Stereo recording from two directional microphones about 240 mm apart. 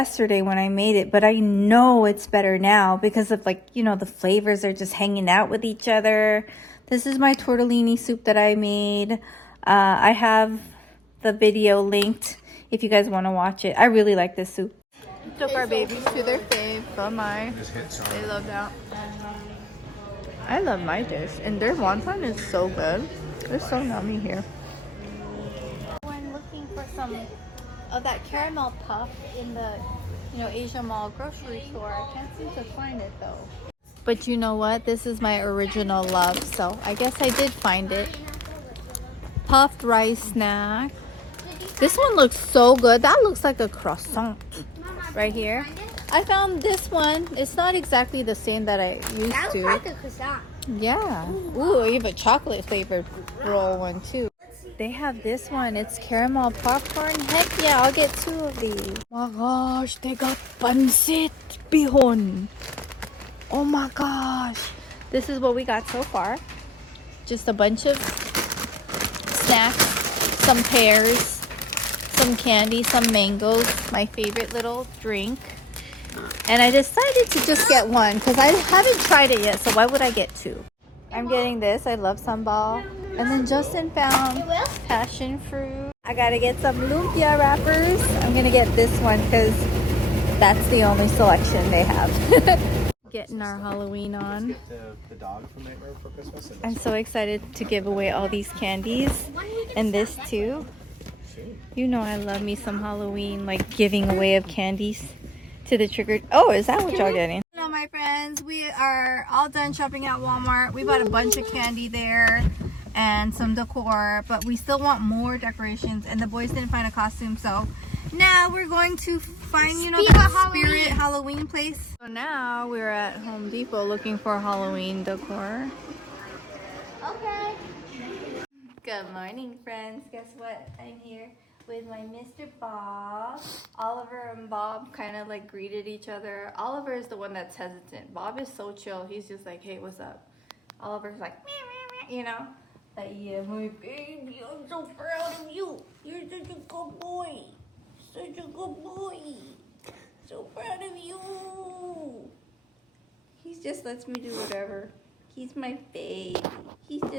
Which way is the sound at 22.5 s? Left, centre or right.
Centre.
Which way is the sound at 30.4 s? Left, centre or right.
Left.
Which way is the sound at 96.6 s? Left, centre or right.
Centre.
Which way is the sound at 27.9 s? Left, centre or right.
Left.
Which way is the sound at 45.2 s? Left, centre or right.
Centre.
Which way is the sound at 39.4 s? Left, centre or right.
Left.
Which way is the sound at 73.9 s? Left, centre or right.
Centre.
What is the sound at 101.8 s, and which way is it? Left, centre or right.
A woman's voice, centre.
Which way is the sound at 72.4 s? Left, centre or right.
Left.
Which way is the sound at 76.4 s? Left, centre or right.
Centre.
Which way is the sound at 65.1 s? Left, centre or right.
Centre.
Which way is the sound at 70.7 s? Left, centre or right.
Left.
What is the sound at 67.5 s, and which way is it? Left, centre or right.
Speech, left.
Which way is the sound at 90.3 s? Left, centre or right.
Centre.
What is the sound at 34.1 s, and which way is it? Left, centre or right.
Speech, centre.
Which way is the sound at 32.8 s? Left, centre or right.
Left.